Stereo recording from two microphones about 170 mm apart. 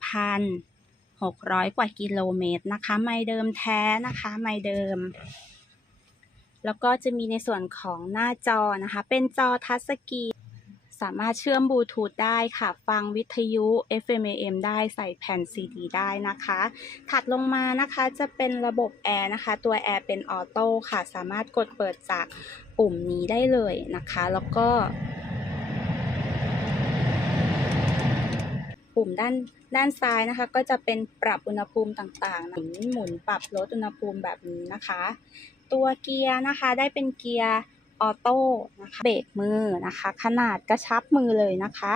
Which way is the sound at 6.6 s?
10° left (ahead or behind).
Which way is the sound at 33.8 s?
20° left (ahead or behind).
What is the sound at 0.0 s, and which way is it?
Speech, 5° left (ahead or behind).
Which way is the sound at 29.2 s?
20° left (ahead or behind).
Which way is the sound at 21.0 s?
15° left (ahead or behind).